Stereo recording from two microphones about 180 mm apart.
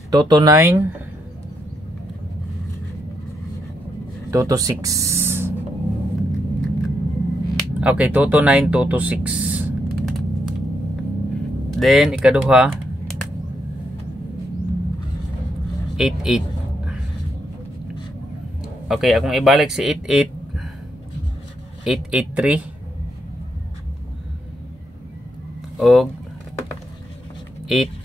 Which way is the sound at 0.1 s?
20° right (ahead or behind).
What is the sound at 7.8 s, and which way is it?
Speech, 5° right (ahead or behind).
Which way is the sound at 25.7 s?
Centre (ahead or behind).